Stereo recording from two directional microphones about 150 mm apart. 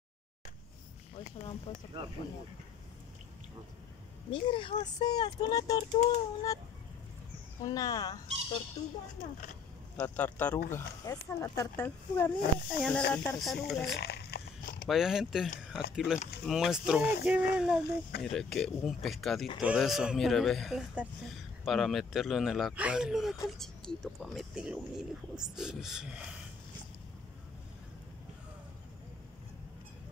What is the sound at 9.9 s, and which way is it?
Speech, 10° left (ahead or behind).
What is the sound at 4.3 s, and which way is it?
Speech, 35° left (ahead or behind).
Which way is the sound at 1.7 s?
40° left (ahead or behind).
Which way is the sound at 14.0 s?
90° left.